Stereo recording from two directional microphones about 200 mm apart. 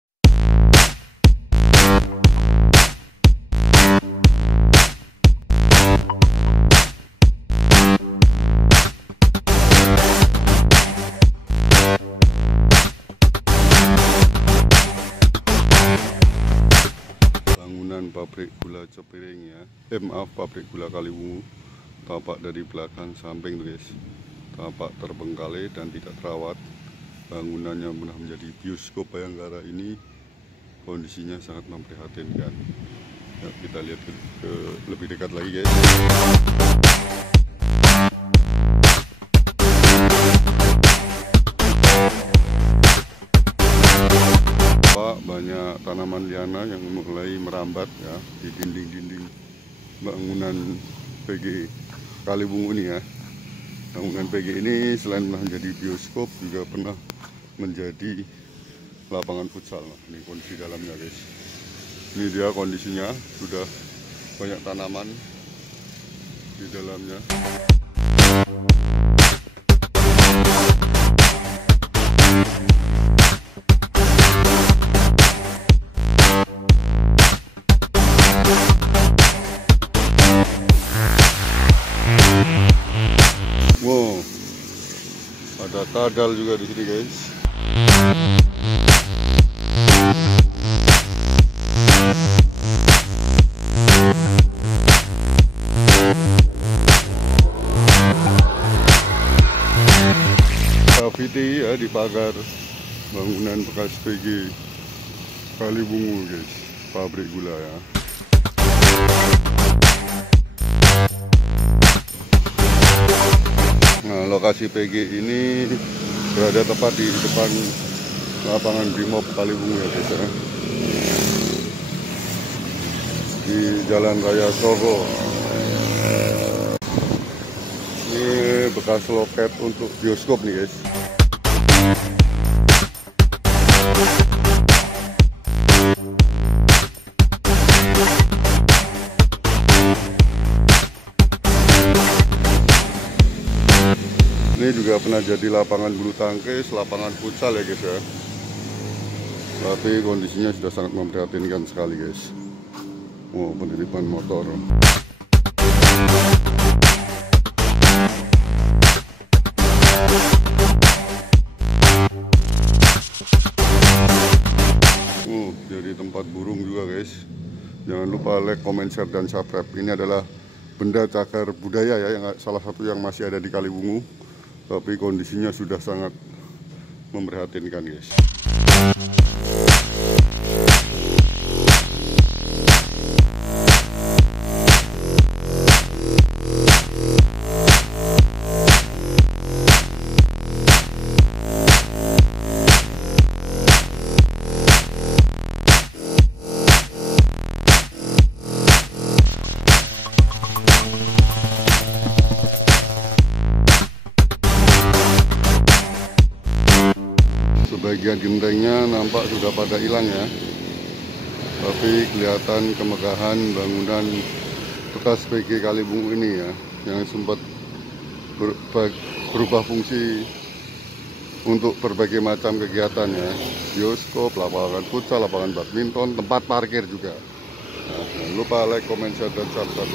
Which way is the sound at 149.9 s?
25° right (ahead or behind).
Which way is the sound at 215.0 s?
15° right (ahead or behind).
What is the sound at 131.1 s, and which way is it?
Music, centre (ahead or behind).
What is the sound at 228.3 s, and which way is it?
Speech, 10° right (ahead or behind).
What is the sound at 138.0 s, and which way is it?
Music, centre (ahead or behind).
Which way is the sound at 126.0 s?
45° right (ahead or behind).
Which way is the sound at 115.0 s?
5° right (ahead or behind).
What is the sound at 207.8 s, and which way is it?
Speech, 15° right (ahead or behind).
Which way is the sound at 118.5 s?
5° right (ahead or behind).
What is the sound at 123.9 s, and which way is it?
Speech, 10° right (ahead or behind).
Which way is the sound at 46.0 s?
5° right (ahead or behind).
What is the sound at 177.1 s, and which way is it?
Speech, centre (ahead or behind).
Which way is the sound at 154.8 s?
Centre (ahead or behind).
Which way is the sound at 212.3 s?
15° right (ahead or behind).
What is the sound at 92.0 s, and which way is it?
Music, centre (ahead or behind).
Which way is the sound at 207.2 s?
Centre (ahead or behind).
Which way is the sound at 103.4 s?
10° right (ahead or behind).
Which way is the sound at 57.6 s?
15° right (ahead or behind).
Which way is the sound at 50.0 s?
10° right (ahead or behind).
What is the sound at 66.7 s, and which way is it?
Speech, centre (ahead or behind).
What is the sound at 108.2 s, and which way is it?
Music, centre (ahead or behind).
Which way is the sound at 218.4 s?
20° right (ahead or behind).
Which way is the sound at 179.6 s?
Centre (ahead or behind).